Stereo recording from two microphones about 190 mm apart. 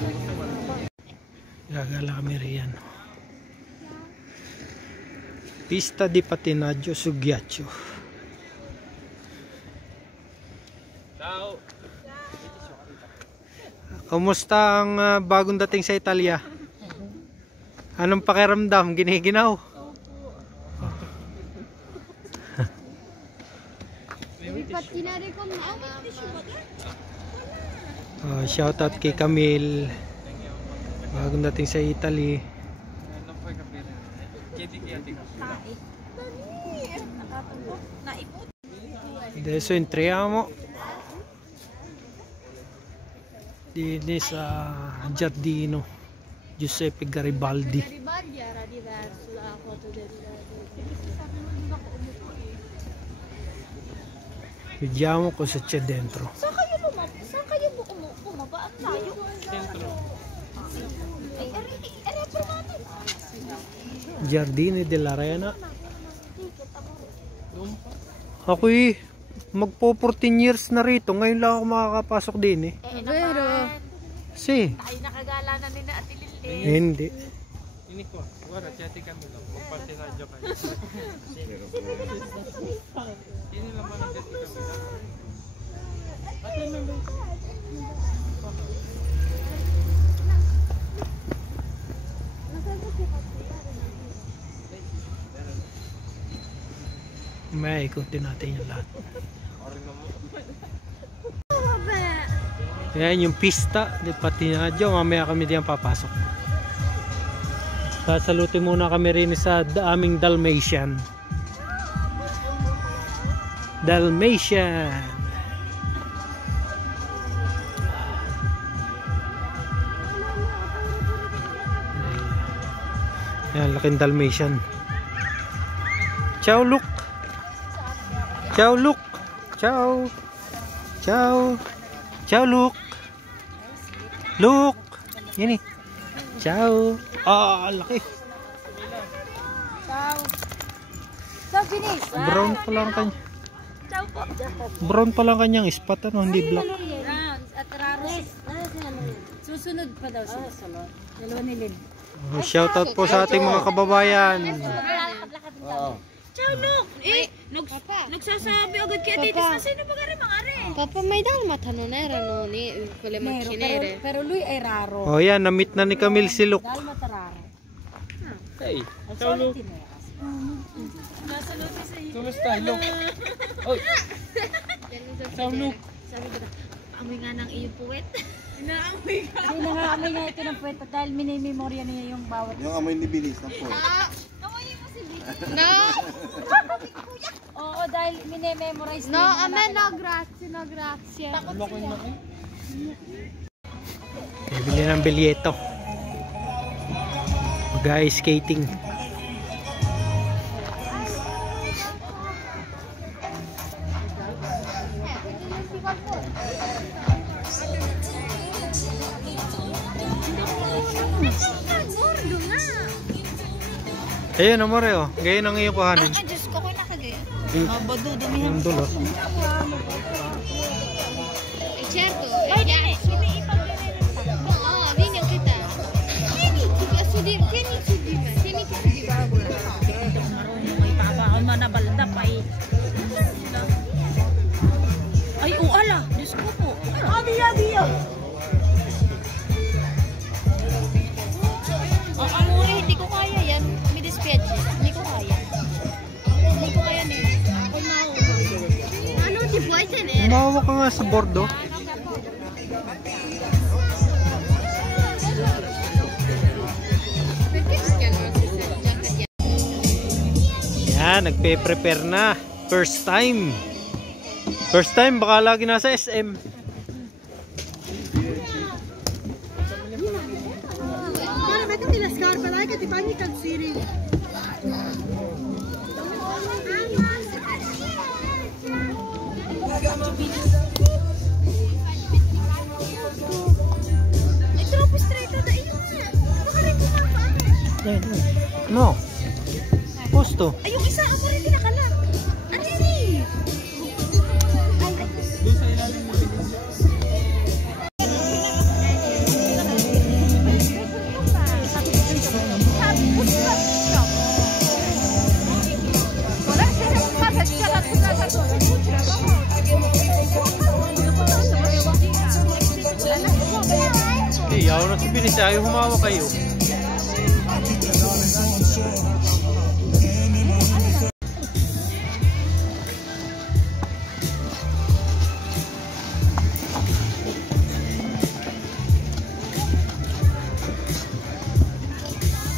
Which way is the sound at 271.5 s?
65° right (ahead or behind).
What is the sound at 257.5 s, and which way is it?
Music, 55° right (ahead or behind).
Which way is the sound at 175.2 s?
10° right (ahead or behind).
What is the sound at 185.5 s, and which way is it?
Speech, 45° right (ahead or behind).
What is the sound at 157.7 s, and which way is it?
Speech, 40° right (ahead or behind).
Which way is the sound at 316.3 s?
45° left (ahead or behind).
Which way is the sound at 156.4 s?
70° right (ahead or behind).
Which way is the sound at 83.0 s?
35° right (ahead or behind).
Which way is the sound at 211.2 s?
70° right (ahead or behind).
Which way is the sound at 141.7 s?
15° right (ahead or behind).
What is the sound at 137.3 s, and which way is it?
Speech, 40° right (ahead or behind).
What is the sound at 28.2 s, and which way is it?
Speech, 5° right (ahead or behind).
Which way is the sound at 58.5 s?
25° left (ahead or behind).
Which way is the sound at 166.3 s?
5° right (ahead or behind).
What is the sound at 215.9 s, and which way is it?
Speech, 45° right (ahead or behind).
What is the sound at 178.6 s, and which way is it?
Speech, 50° right (ahead or behind).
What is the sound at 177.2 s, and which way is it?
Speech, 75° right (ahead or behind).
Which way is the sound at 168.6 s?
65° left (ahead or behind).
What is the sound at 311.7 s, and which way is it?
Music, 50° left (ahead or behind).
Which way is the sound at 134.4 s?
Centre (ahead or behind).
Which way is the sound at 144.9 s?
30° right (ahead or behind).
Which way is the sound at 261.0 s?
Centre (ahead or behind).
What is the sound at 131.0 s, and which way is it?
Speech, 20° right (ahead or behind).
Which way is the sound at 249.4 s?
70° right (ahead or behind).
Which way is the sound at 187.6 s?
35° left (ahead or behind).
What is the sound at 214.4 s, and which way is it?
Speech, 5° right (ahead or behind).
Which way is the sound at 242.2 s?
35° right (ahead or behind).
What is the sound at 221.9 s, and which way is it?
Music, 40° right (ahead or behind).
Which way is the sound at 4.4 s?
55° right (ahead or behind).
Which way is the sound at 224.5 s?
40° right (ahead or behind).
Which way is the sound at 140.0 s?
10° left (ahead or behind).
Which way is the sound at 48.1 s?
60° left (ahead or behind).